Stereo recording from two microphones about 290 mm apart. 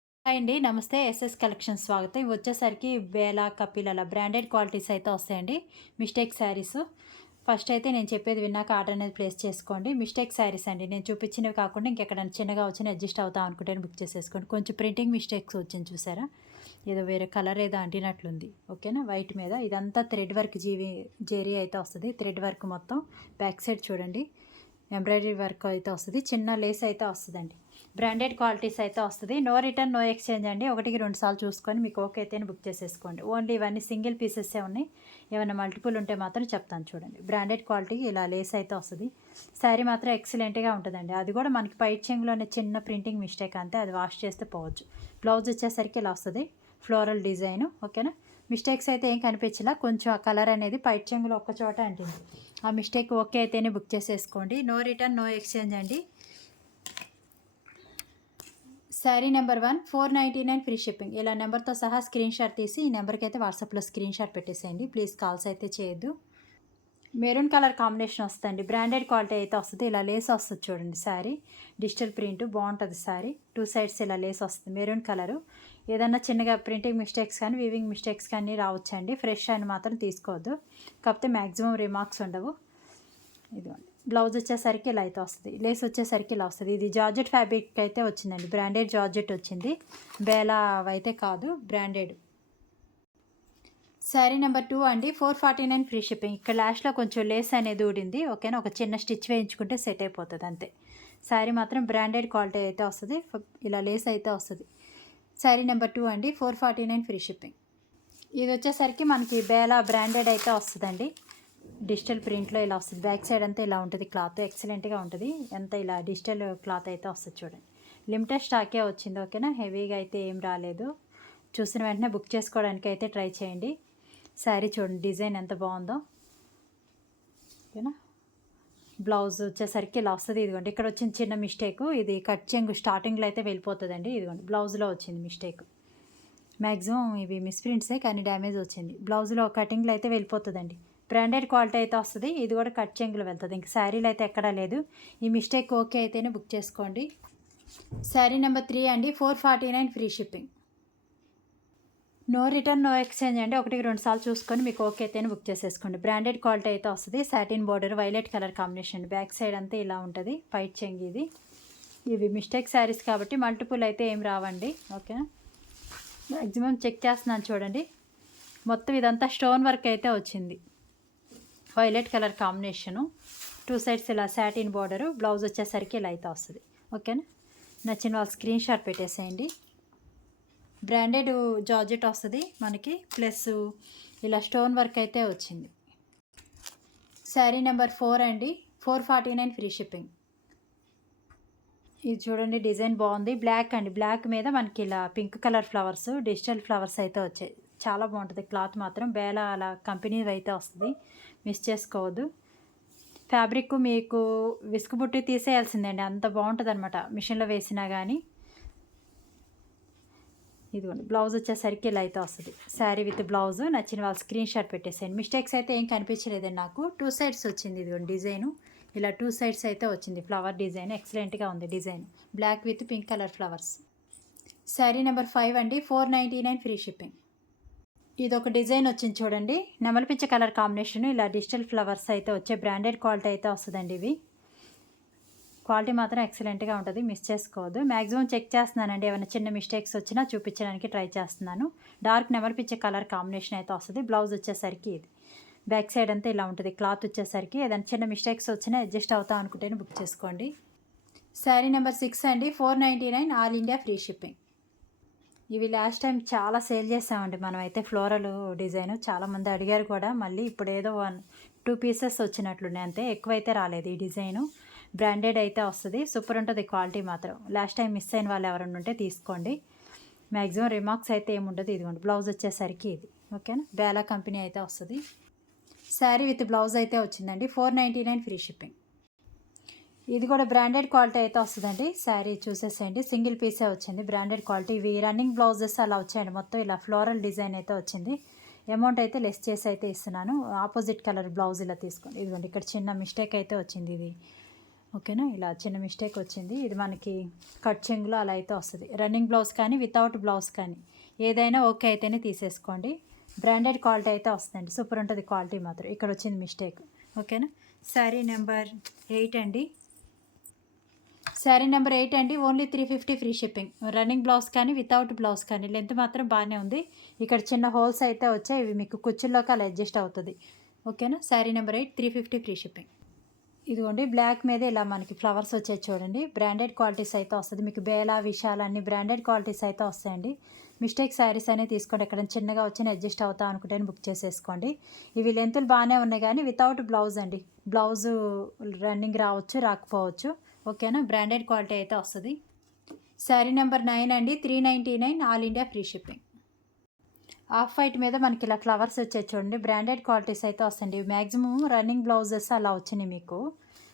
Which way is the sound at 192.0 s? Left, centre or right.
Centre.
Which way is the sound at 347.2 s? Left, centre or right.
Centre.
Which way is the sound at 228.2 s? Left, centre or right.
Centre.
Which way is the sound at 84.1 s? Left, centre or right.
Centre.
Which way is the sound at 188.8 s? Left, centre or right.
Centre.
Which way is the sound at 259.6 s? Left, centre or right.
Centre.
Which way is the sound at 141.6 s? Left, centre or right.
Centre.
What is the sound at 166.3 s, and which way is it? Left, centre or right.
Speech, centre.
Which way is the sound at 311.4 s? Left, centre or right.
Centre.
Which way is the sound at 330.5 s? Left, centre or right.
Centre.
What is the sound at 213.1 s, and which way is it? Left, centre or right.
A woman's voice, centre.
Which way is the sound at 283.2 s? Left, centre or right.
Centre.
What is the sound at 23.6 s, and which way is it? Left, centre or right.
A woman's voice, centre.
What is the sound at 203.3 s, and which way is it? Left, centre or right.
A woman's voice, centre.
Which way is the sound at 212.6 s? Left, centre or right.
Centre.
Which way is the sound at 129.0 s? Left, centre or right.
Centre.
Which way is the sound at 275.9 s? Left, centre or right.
Centre.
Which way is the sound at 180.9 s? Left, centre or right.
Centre.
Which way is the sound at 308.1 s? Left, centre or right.
Left.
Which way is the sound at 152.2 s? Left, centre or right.
Centre.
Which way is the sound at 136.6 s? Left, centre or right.
Centre.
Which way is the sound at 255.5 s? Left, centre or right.
Centre.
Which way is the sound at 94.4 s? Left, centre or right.
Centre.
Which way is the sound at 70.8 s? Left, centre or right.
Centre.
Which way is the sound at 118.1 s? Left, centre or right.
Centre.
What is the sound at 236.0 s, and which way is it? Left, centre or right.
A woman's voice, centre.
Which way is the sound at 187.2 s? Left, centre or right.
Centre.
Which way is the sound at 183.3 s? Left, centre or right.
Centre.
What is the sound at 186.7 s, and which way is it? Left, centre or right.
Scissors, centre.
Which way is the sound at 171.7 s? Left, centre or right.
Centre.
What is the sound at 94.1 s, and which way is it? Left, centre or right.
A woman's voice, centre.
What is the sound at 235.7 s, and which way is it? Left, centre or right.
A woman's voice, centre.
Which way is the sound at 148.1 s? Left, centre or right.
Centre.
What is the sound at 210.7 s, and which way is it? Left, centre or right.
A woman's voice, centre.